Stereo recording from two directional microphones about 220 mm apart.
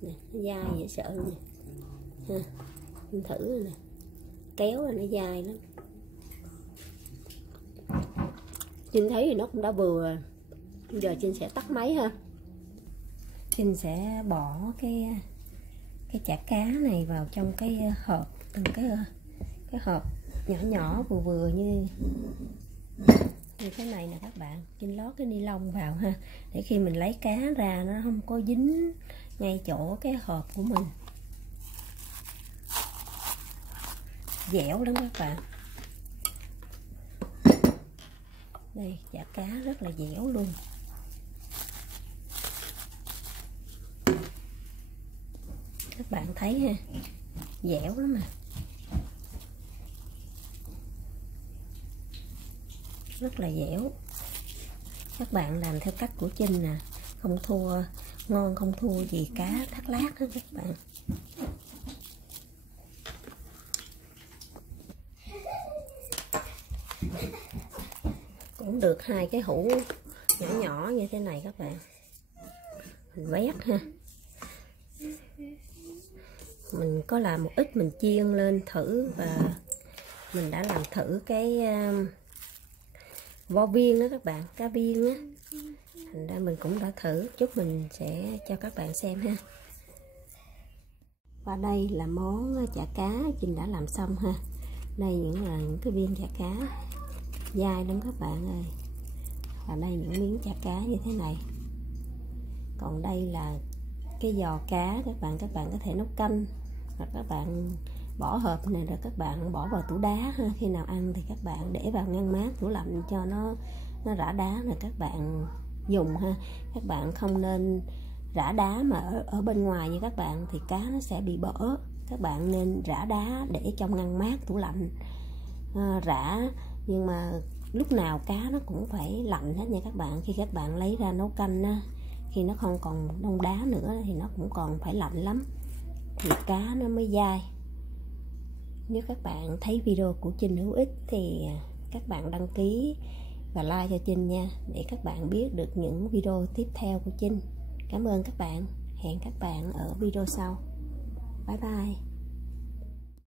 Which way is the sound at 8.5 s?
25° right (ahead or behind).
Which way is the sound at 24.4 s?
35° right (ahead or behind).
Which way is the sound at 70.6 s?
45° right (ahead or behind).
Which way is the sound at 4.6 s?
25° right (ahead or behind).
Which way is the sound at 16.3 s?
45° right (ahead or behind).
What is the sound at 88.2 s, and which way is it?
Speech, 50° right (ahead or behind).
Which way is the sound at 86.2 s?
50° right (ahead or behind).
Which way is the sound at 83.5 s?
50° right (ahead or behind).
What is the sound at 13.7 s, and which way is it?
A woman's voice, 40° right (ahead or behind).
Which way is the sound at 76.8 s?
50° right (ahead or behind).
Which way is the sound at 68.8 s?
45° right (ahead or behind).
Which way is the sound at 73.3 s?
45° right (ahead or behind).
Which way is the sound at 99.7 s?
15° right (ahead or behind).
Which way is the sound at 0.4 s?
25° right (ahead or behind).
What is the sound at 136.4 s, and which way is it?
A woman's voice, 20° right (ahead or behind).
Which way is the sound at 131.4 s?
20° right (ahead or behind).